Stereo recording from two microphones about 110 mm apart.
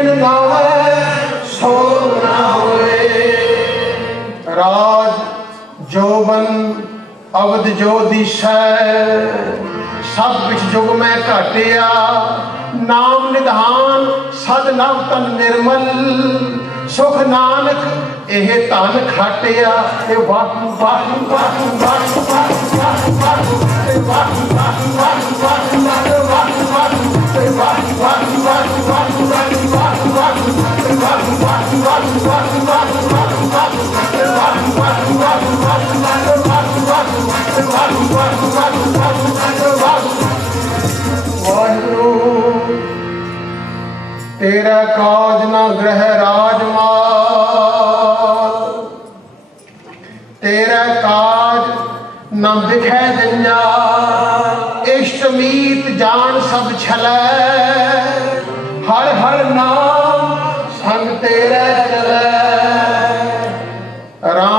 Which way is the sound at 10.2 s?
20° right (ahead or behind).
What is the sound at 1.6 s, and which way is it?
Music, 25° right (ahead or behind).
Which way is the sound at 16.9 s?
25° right (ahead or behind).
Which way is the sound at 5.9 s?
25° right (ahead or behind).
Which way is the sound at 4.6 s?
20° right (ahead or behind).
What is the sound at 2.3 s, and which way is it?
Chant, centre (ahead or behind).